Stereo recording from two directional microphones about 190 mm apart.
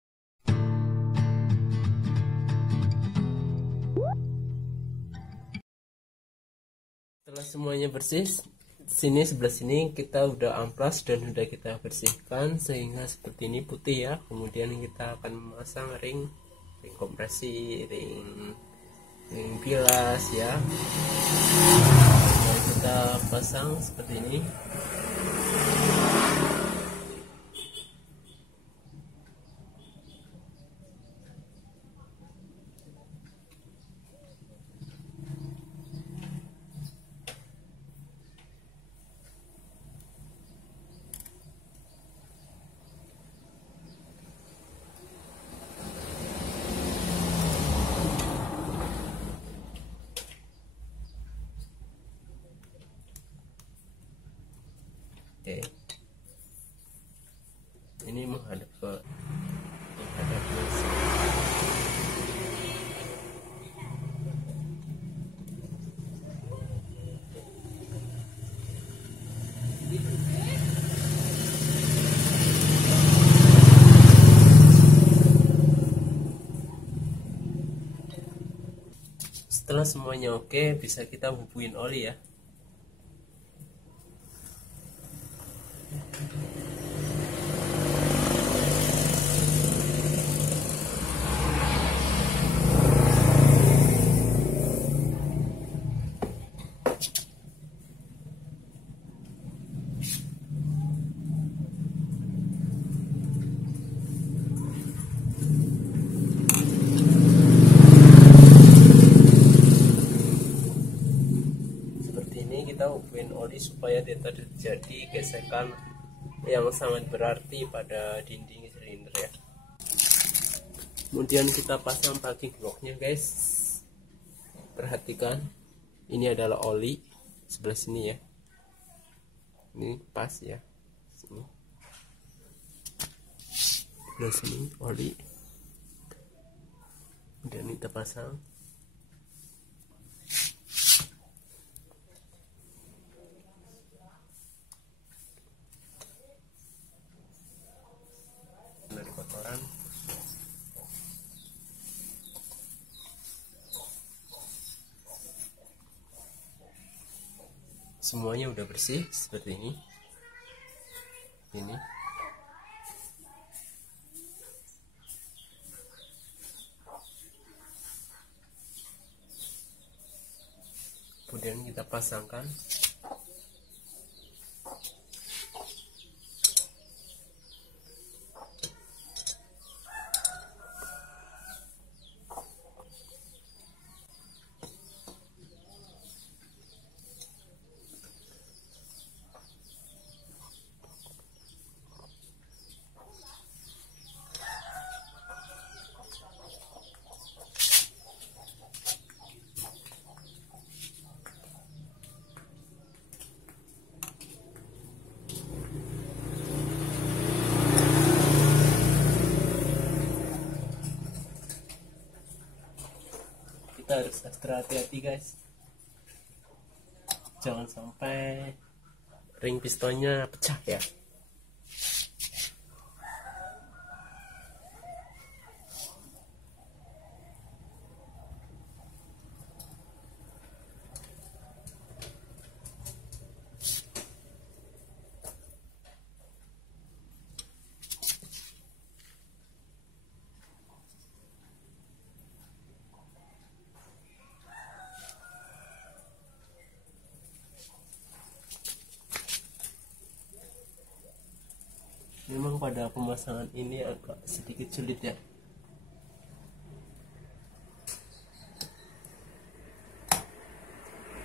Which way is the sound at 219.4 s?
10° left (ahead or behind).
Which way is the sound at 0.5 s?
Centre (ahead or behind).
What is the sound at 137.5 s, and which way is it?
Speech, 10° left (ahead or behind).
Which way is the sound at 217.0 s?
10° right (ahead or behind).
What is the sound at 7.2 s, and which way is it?
Speech, 15° left (ahead or behind).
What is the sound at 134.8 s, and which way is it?
Speech, 35° left (ahead or behind).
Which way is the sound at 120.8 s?
20° left (ahead or behind).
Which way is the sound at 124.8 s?
25° left (ahead or behind).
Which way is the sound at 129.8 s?
30° left (ahead or behind).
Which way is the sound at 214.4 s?
5° right (ahead or behind).